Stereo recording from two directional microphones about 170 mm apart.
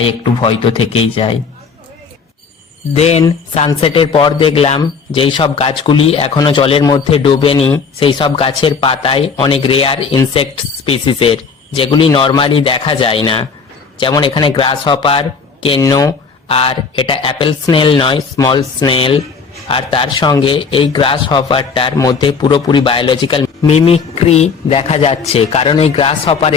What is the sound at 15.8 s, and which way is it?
Speech, 20° left (ahead or behind).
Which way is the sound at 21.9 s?
20° left (ahead or behind).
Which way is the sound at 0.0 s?
30° left (ahead or behind).